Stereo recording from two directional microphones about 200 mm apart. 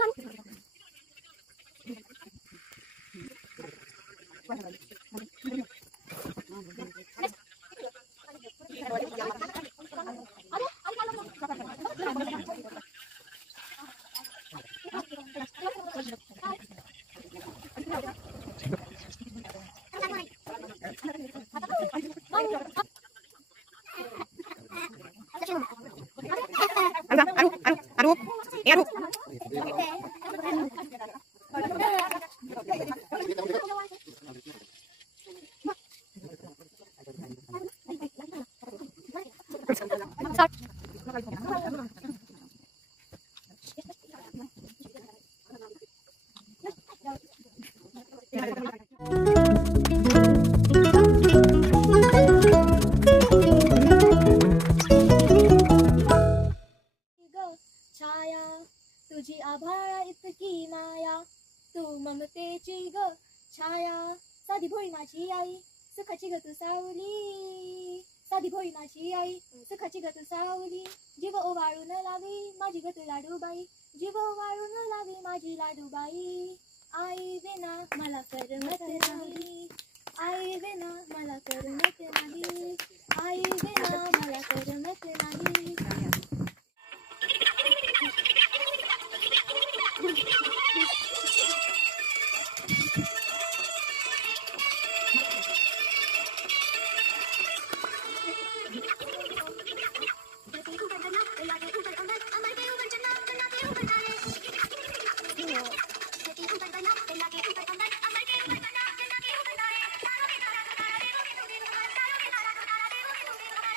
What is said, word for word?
Aduh, aduh, तुझी आभाळा इतकी माया, तू ममतेची ग छाया, साधी भोळी माझी आई, सुखाची ग तू सावली, साधी भोळी माझी आई, सुखाची ग तू सावली, जीव ओवाळून लावी माझी ग तू लाडूबाई, जीव ओवाळून लावी माझी लाडूबाई, आई विना मला करमत नाही, आई विना मला करमत नाही, आई विना मला करमत नाही.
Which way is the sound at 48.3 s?
10° right (ahead or behind).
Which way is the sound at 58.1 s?
40° right (ahead or behind).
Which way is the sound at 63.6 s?
15° left (ahead or behind).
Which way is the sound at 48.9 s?
Centre (ahead or behind).